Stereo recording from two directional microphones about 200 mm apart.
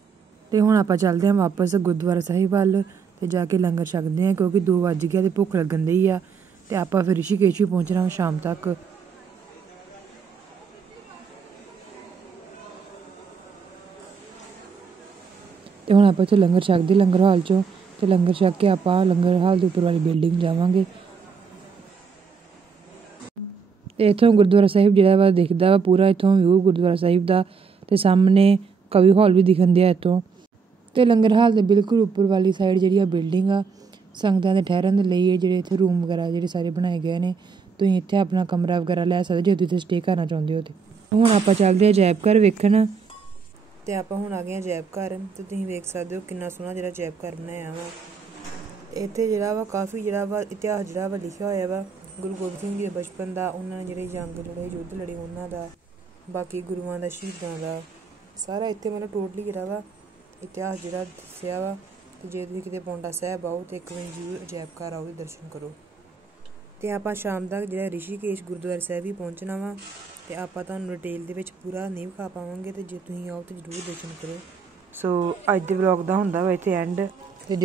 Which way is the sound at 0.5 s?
15° right (ahead or behind).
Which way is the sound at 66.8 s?
10° right (ahead or behind).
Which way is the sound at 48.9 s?
15° right (ahead or behind).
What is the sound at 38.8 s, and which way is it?
Speech, 25° right (ahead or behind).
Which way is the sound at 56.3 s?
10° right (ahead or behind).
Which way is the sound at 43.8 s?
15° right (ahead or behind).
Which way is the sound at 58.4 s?
20° right (ahead or behind).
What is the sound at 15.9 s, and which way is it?
Speech, 25° right (ahead or behind).